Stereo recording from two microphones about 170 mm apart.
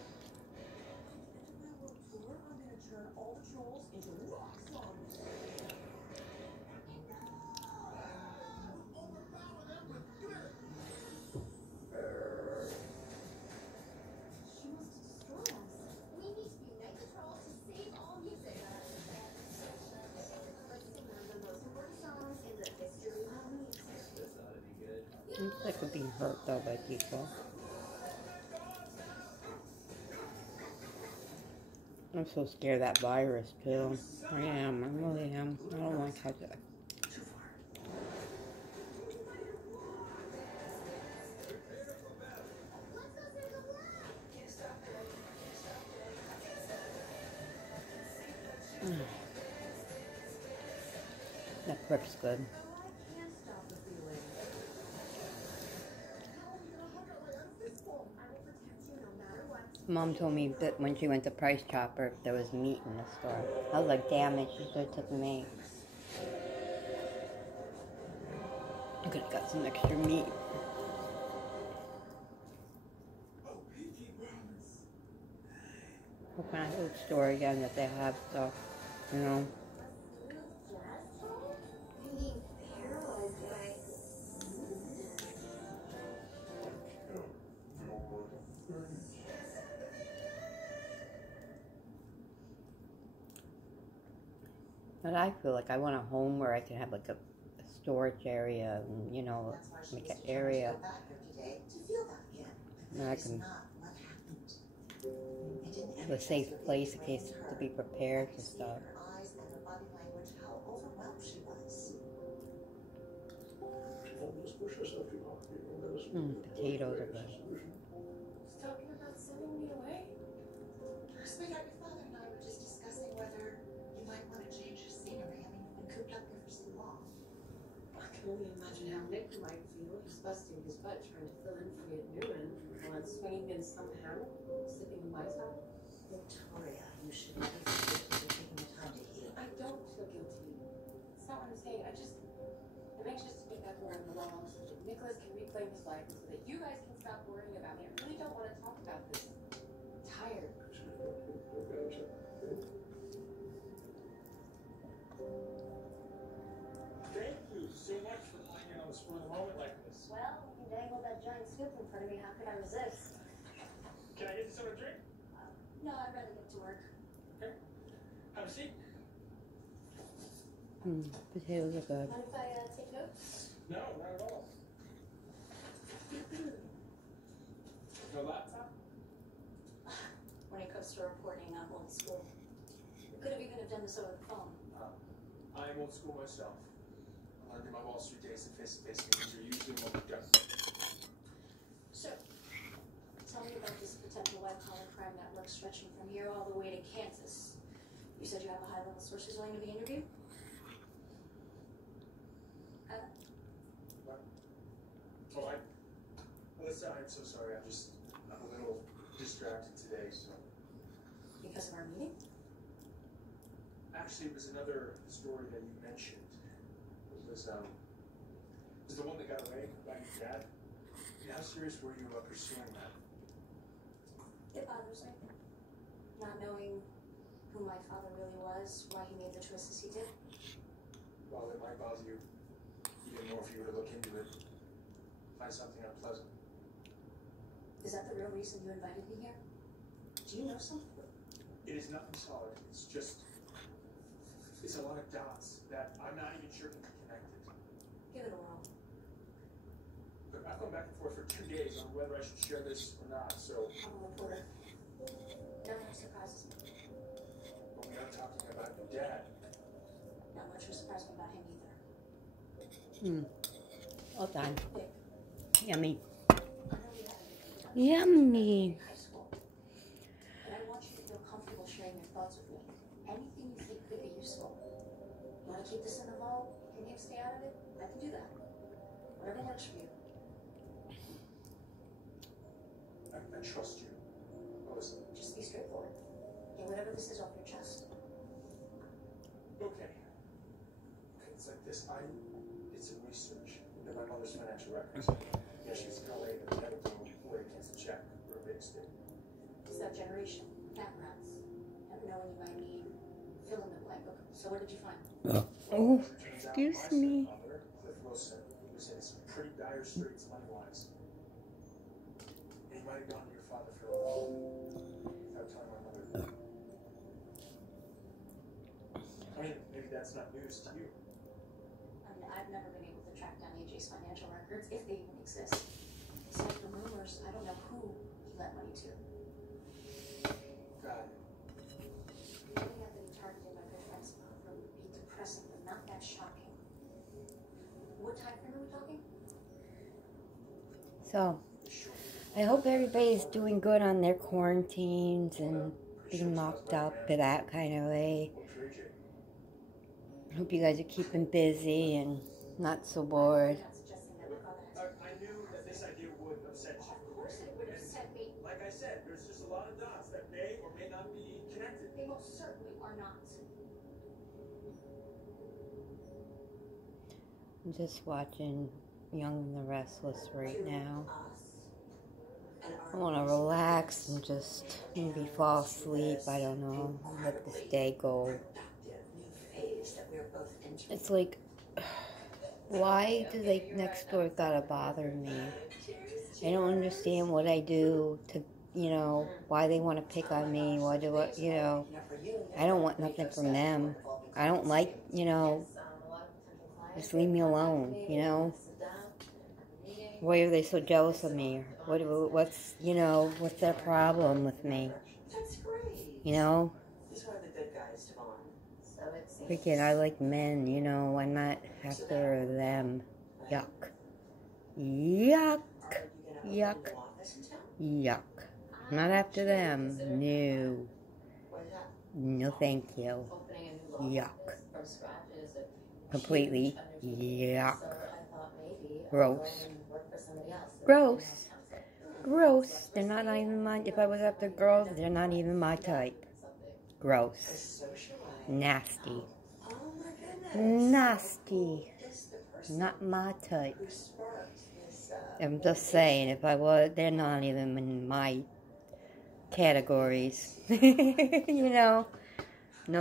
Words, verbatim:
That could be hurt though by people. I'm so scared of that virus pill. I am. I really am. I don't want to catch it. That prep's good. Mom told me that when she went to Price Chopper, there was meat in the store. I was like, damn it, she should have took me. I could have got some extra meat. What kind of food store again that they have stuff, you know? But I feel like I want a home where I can have like a, a storage area, and, you know, like an area where I can have a safe place in case to be prepared for stuff. Mm, potatoes are good. He's talking about sending me away. Sweetheart, your father and I were just discussing whether you might want to change your scenery. I mean, you've been cooped up here for so long. I can only imagine how Nick might feel. He's busting his butt trying to fill in for you at Newman while I'm swinging in some hammock, sipping a Mai Tai. Victoria, you should be taking the time to heal. I don't feel guilty. That's not what I'm saying. I just, I'm anxious to get back where I belong so that Nicholas can reclaim his life and so that you guys can stop worrying about me. I really don't want to talk about this. I'm tired. Thank you so much for finding on the spur of the moment like this. Well, you dangled that giant scoop in front of me. How could I resist? Can I get you some of a drink? Uh, no, I'd rather get to work. Okay. Have a seat. Hmm, potatoes are good. Mind if I uh, take notes? No, not at all. No laptop? When it comes to reporting, I'm old school. We could have even have done this over the phone. Uh, I'm old school myself. I learned in my Wall Street days that face-to-face meetings are usually more productive. So, tell me about this potential white-collar crime network stretching from here all the way to Kansas. You said you have a high-level source who's willing to be interviewed? Uh, what? Oh, I... Alyssa, I'm so sorry. I'm just... I'm a little distracted today, so... Because of our meeting? Actually, it was another story that you mentioned. It was, um... It was the one that got away about your dad. How serious were you about pursuing that? It bothers me. Not knowing who my father really was, why he made the choices he did? While it might bother you even more if you were to look into it, find something unpleasant. Is that the real reason you invited me here? Do you know something? It is nothing solid. It's just... It's a lot of dots that I'm not even sure can be connected. Give it a whirl. Look, I've gone back and forth for two days on whether I should share this or not, so... I'm a reporter. Nothing surprises me. But we are talking about your dad. Not much will surprise me about him either. Hmm. All done. Yummy. Yummy. But I want you to feel comfortable sharing your thoughts with me. Anything you think could be useful. You want to keep this in the vault? Can you stay out of it? I can do that. Whatever works for you. I, I trust you. Listen. Just be straightforward. Get whatever this is off your chest. Okay. Okay, it's like this. I did some research into my mother's financial records. Yeah, she was in L A and was having to work against a check for a big estate. It's that generation. Cat rats. Never know when you might need fill in the blank. Okay, so what did you find? Uh, oh, excuse me. Mother, Cliff Wilson, was in some pretty dire straits money-wise. And he might have gone to your father for a while without telling my mother. I mean, maybe that's not news to you. I mean, I've never been able to track down A J's financial records, if they even exist. Except for rumors, I don't know who he lent money to. God. Getting up and targeted by good friends would be depressing, but not that shocking. What time frame are we talking? So, I hope everybody's doing good on their quarantines and being locked up in that kind of way. I hope you guys are keeping busy and not so bored. I knew that this idea would upset you. Of course it would upset me. Like I said, there's just a lot of dots that may or may not be connected. They most certainly are not. I'm just watching Young and the Restless right now. I want to relax and just maybe fall asleep. I don't know. Let this day go. It's like, why do they next door gotta bother me? I don't understand what I do to, you know, why they want to pick on me. Why do I, you know, I don't want nothing from them. I don't like, you know, just leave me alone, you know. Why are they so jealous of me? What, what's, you know, what's their problem with me? You know? Freaking, I like men, you know, I'm not after them. Yuck. Yuck. Yuck. Yuck. Not after them. No. No, thank you. Yuck. Completely. Yuck. Gross. Gross. Gross. They're not even my, if I was after girls, they're not even my type. Gross. Nasty. Nasty. Not my type. I'm just saying, if I was, they're not even in my categories. You know?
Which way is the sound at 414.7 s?
10° left (ahead or behind).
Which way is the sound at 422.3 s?
10° left (ahead or behind).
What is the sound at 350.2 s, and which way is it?
Speech, centre (ahead or behind).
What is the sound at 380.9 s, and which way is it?
Speech, centre (ahead or behind).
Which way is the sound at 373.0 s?
Centre (ahead or behind).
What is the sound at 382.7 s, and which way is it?
A woman's voice, centre (ahead or behind).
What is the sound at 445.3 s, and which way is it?
Speech, 5° left (ahead or behind).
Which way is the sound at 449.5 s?
5° left (ahead or behind).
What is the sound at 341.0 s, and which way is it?
Speech, 5° left (ahead or behind).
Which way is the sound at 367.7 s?
Centre (ahead or behind).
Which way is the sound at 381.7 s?
Centre (ahead or behind).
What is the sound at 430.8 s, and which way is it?
Speech, 10° left (ahead or behind).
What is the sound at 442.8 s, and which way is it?
Speech, 10° left (ahead or behind).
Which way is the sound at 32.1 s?
5° right (ahead or behind).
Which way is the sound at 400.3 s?
Centre (ahead or behind).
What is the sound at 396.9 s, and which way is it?
A woman's voice, centre (ahead or behind).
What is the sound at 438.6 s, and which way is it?
Speech, 10° left (ahead or behind).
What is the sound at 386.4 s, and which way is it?
A woman's voice, centre (ahead or behind).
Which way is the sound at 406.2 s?
5° left (ahead or behind).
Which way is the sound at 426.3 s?
10° left (ahead or behind).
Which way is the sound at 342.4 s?
Centre (ahead or behind).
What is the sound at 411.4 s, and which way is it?
Speech, 10° left (ahead or behind).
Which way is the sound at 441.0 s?
10° left (ahead or behind).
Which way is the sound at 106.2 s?
Centre (ahead or behind).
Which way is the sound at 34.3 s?
5° right (ahead or behind).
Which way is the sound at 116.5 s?
5° right (ahead or behind).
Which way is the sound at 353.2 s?
Centre (ahead or behind).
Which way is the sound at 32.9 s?
5° right (ahead or behind).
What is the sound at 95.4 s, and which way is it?
Speech, 5° right (ahead or behind).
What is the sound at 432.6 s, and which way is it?
Speech, 10° left (ahead or behind).